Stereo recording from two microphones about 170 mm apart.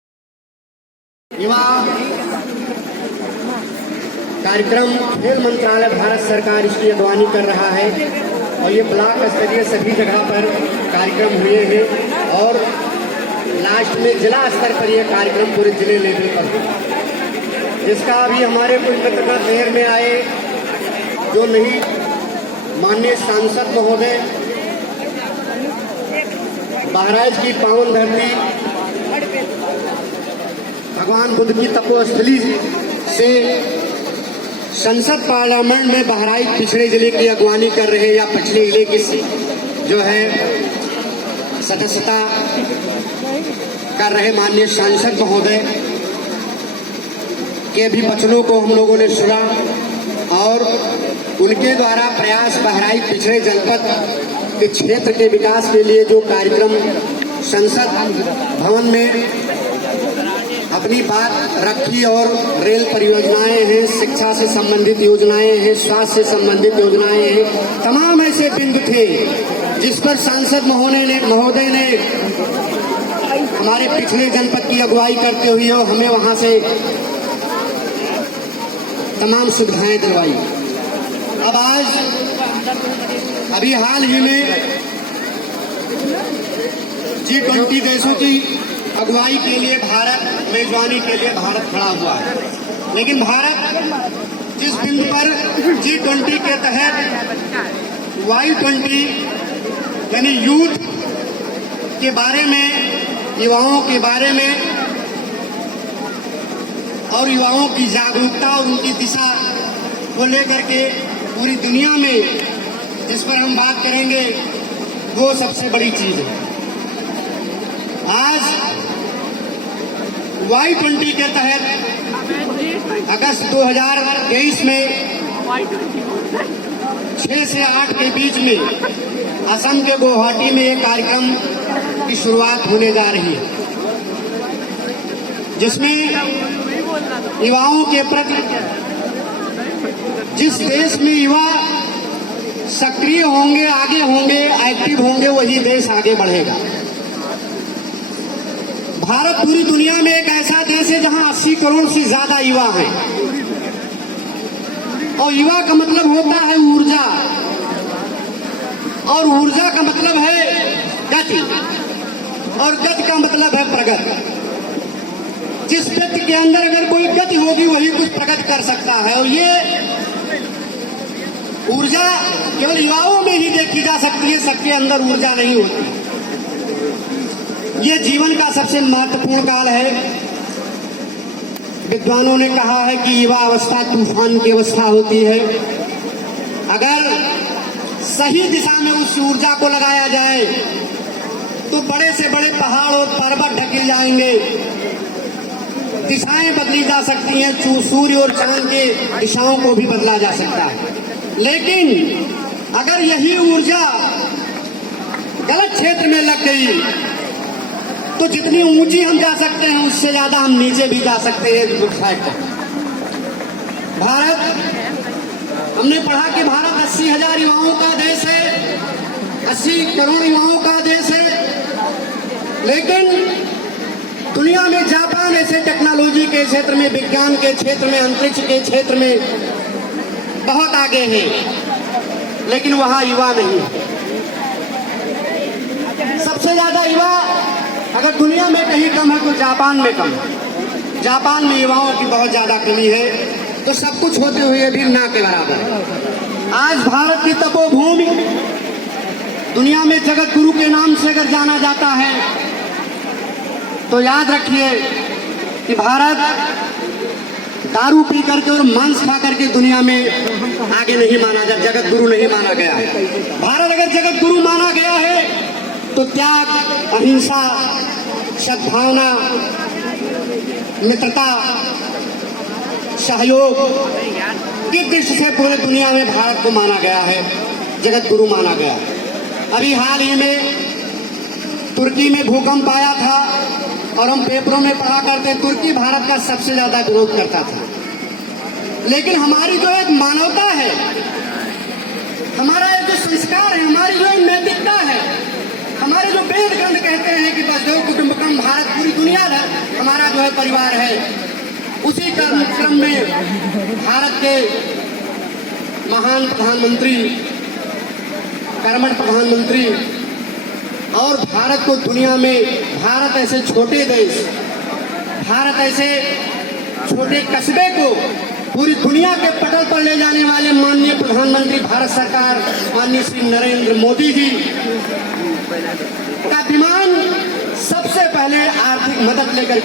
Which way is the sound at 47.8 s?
75° left (ahead or behind).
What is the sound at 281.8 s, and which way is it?
A man's voice, 55° left (ahead or behind).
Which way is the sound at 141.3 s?
50° left (ahead or behind).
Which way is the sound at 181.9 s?
45° left (ahead or behind).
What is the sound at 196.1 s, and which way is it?
A man's voice, 50° left (ahead or behind).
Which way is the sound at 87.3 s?
60° left (ahead or behind).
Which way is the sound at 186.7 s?
45° left (ahead or behind).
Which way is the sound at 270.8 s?
50° left (ahead or behind).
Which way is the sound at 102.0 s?
55° left (ahead or behind).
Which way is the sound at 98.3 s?
55° left (ahead or behind).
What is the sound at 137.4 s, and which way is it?
A man's voice, 50° left (ahead or behind).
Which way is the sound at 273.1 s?
50° left (ahead or behind).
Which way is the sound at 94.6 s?
50° left (ahead or behind).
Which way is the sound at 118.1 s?
50° left (ahead or behind).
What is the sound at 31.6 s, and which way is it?
A man's voice, 90° left.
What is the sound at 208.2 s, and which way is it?
A man's voice, 50° left (ahead or behind).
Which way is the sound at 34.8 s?
65° left (ahead or behind).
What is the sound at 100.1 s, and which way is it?
Speech, 50° left (ahead or behind).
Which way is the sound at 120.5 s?
50° left (ahead or behind).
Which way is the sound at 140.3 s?
50° left (ahead or behind).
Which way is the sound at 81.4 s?
60° left (ahead or behind).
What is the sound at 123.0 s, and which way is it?
A man's voice, 50° left (ahead or behind).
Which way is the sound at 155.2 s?
55° left (ahead or behind).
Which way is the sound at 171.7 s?
50° left (ahead or behind).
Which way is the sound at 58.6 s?
80° left.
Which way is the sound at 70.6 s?
60° left (ahead or behind).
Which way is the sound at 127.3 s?
50° left (ahead or behind).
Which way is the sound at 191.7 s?
50° left (ahead or behind).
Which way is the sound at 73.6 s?
60° left (ahead or behind).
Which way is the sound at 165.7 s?
50° left (ahead or behind).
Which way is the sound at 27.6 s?
90° left.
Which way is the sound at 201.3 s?
55° left (ahead or behind).